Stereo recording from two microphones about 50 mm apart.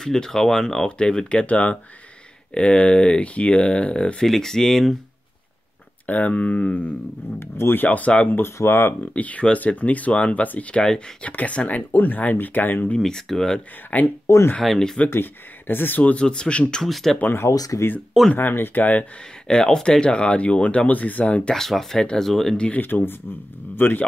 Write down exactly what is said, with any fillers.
viele trauern, auch David Guetta, äh, hier Felix Jähn, ähm, wo ich auch sagen muss, war, ich höre es jetzt nicht so an, was ich geil, ich habe gestern einen unheimlich geilen Remix gehört, ein unheimlich, wirklich, das ist so, so zwischen Two-Step und House gewesen, unheimlich geil, äh, auf Delta Radio, und da muss ich sagen, das war fett, also in die Richtung würde ich auch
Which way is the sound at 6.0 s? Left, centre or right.
Left.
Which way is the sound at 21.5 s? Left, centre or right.
Centre.